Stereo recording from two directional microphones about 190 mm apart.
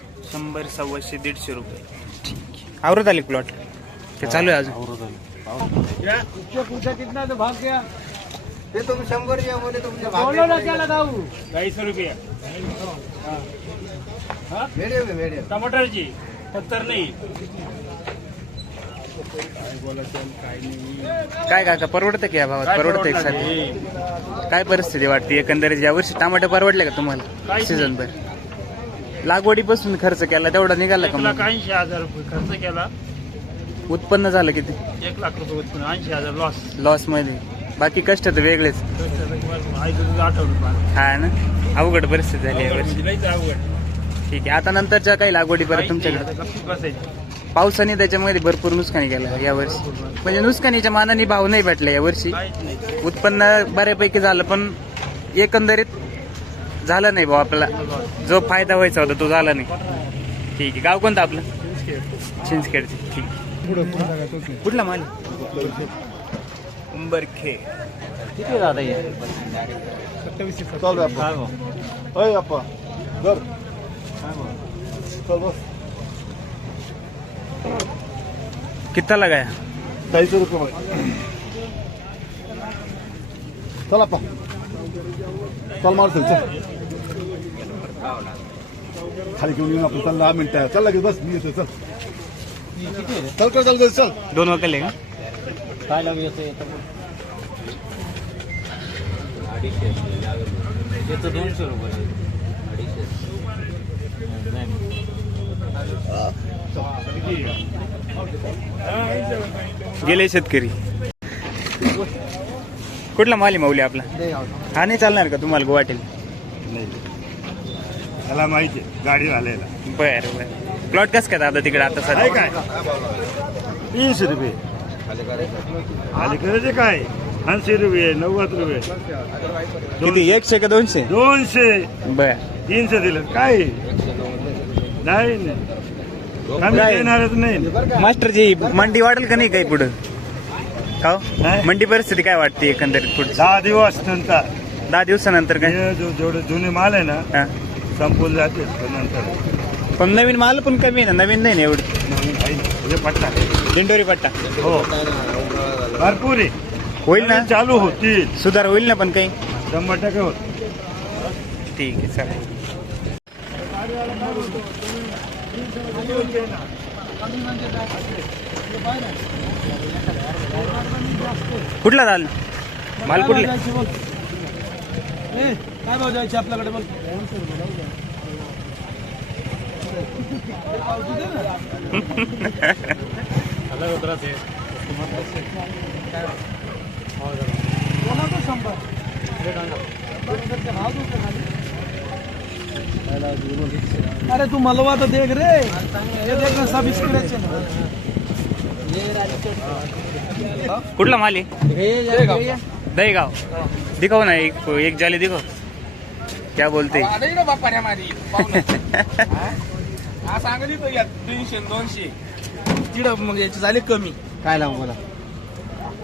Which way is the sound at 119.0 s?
45° left (ahead or behind).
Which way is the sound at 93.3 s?
60° left (ahead or behind).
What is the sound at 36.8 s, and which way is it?
Speech, 25° left (ahead or behind).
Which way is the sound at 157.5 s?
5° right (ahead or behind).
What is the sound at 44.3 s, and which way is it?
Speech, 5° left (ahead or behind).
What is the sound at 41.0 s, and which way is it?
Speech, 10° left (ahead or behind).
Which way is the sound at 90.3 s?
55° left (ahead or behind).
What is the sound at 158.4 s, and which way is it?
Speech, 25° left (ahead or behind).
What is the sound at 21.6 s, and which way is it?
Speech, 20° left (ahead or behind).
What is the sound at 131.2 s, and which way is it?
A man's voice, 5° right (ahead or behind).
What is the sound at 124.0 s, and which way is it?
Speech, 25° left (ahead or behind).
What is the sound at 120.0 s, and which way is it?
Speech, 5° right (ahead or behind).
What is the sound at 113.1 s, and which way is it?
A man's voice, centre (ahead or behind).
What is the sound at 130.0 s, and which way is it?
Speech, 30° left (ahead or behind).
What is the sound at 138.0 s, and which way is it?
Speech, 35° left (ahead or behind).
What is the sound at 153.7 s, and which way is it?
Speech, 35° left (ahead or behind).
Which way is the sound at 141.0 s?
10° left (ahead or behind).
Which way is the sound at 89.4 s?
40° left (ahead or behind).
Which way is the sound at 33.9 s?
15° left (ahead or behind).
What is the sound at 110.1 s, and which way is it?
Speech, 5° right (ahead or behind).